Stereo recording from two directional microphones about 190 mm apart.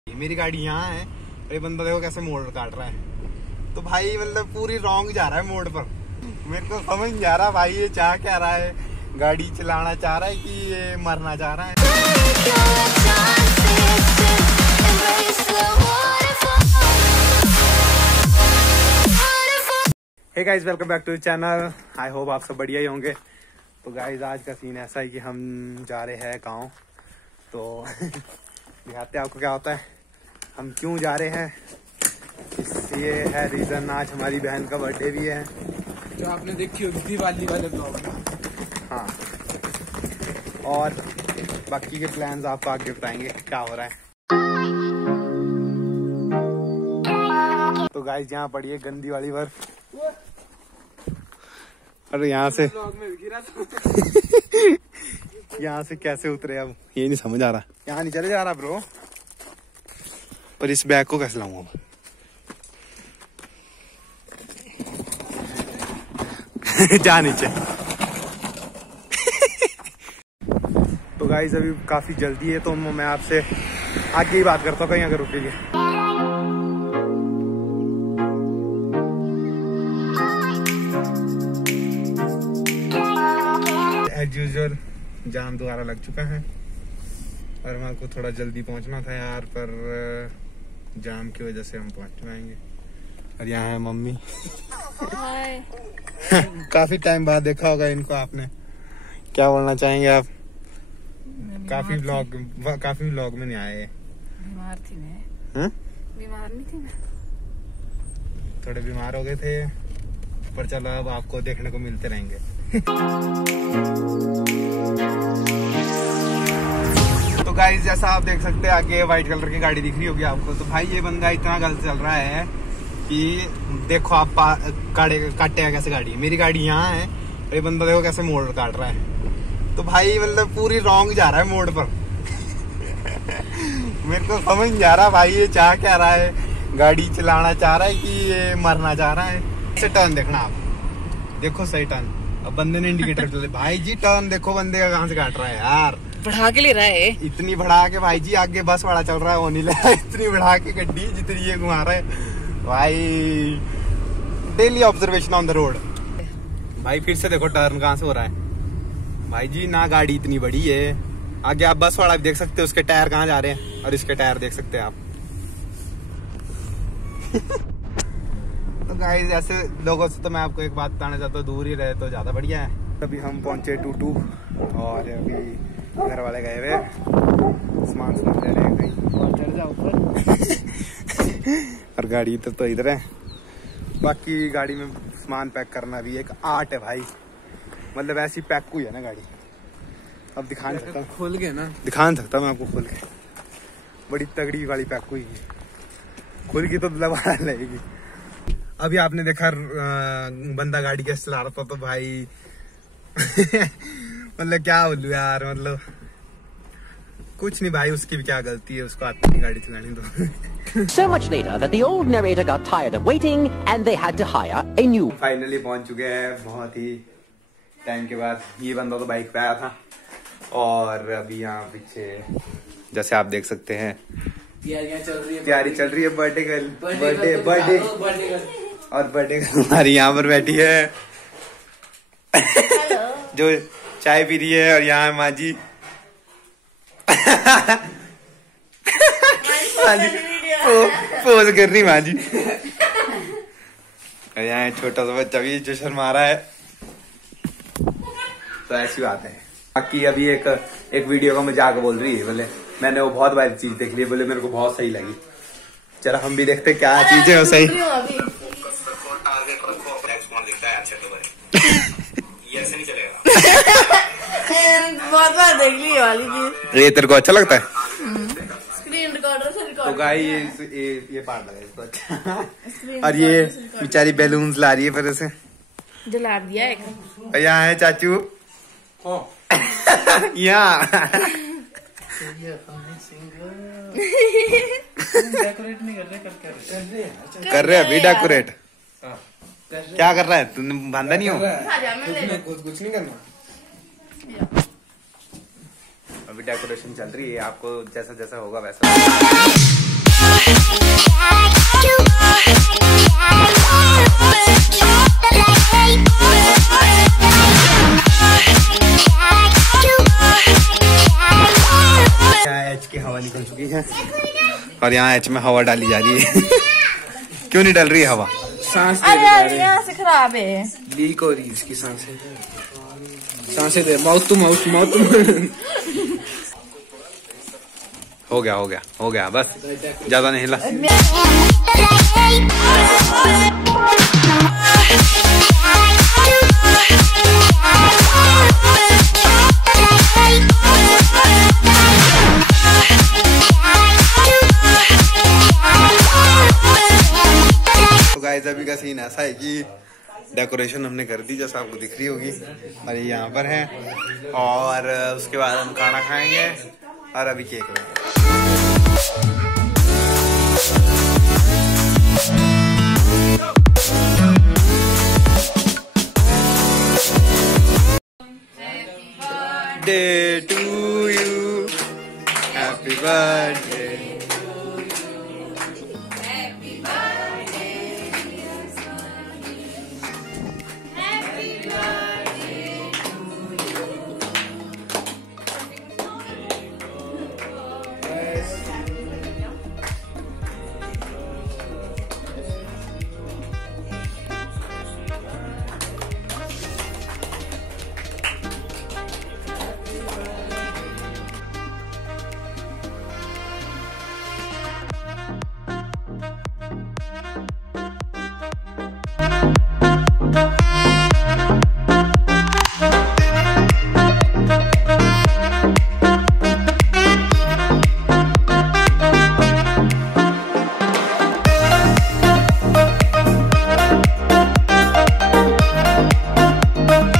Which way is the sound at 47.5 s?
Centre (ahead or behind).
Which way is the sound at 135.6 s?
30° right (ahead or behind).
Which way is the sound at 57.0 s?
25° right (ahead or behind).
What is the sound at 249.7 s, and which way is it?
Speech, 15° left (ahead or behind).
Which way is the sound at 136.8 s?
15° right (ahead or behind).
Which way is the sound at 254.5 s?
25° left (ahead or behind).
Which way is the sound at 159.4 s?
70° right (ahead or behind).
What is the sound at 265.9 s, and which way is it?
A man's voice, 5° left (ahead or behind).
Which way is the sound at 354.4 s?
5° right (ahead or behind).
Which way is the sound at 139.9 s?
40° right (ahead or behind).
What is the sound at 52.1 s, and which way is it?
Speech, 5° right (ahead or behind).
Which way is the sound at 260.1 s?
40° left (ahead or behind).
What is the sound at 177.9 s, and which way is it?
Speech, 10° left (ahead or behind).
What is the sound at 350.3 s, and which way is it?
A man's voice, 40° left (ahead or behind).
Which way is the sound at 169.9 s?
30° right (ahead or behind).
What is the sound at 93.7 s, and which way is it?
Speech, 25° left (ahead or behind).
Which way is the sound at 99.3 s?
25° left (ahead or behind).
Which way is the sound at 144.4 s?
25° right (ahead or behind).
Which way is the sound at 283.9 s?
60° left (ahead or behind).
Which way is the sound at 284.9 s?
15° left (ahead or behind).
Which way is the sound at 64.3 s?
45° left (ahead or behind).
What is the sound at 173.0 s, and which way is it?
Speech, 15° left (ahead or behind).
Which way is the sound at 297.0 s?
15° left (ahead or behind).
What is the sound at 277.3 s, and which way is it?
A man's voice, 5° left (ahead or behind).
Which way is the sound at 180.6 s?
Centre (ahead or behind).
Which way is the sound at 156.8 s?
65° right (ahead or behind).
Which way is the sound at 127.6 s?
25° right (ahead or behind).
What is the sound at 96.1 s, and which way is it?
Speech, 55° left (ahead or behind).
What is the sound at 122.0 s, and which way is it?
Speech, 10° right (ahead or behind).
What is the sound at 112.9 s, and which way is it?
Music, centre (ahead or behind).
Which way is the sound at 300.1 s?
Centre (ahead or behind).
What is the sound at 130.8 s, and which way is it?
Speech, 20° right (ahead or behind).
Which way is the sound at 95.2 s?
30° left (ahead or behind).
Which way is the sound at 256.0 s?
20° left (ahead or behind).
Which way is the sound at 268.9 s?
55° left (ahead or behind).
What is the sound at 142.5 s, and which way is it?
A man's voice, 35° right (ahead or behind).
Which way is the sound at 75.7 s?
Centre (ahead or behind).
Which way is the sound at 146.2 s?
30° left (ahead or behind).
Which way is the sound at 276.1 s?
55° left (ahead or behind).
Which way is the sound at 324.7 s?
40° right (ahead or behind).